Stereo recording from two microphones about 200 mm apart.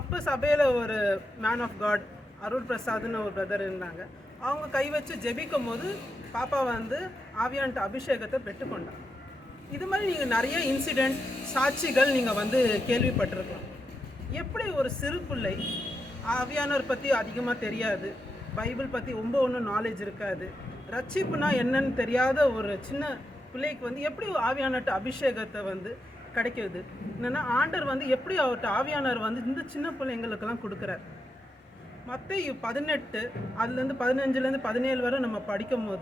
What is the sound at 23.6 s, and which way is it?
A man's voice, 5° left (ahead or behind).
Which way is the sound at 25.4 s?
20° left (ahead or behind).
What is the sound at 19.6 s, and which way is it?
A man's voice, 5° left (ahead or behind).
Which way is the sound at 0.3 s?
5° left (ahead or behind).